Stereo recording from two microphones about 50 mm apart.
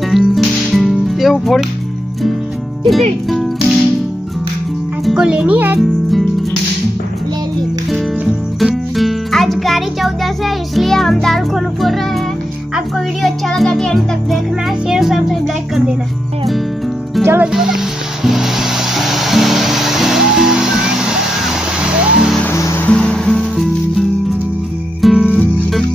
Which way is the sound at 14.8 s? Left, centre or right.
Centre.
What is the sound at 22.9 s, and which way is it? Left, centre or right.
Music, centre.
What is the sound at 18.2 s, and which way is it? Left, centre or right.
Music, centre.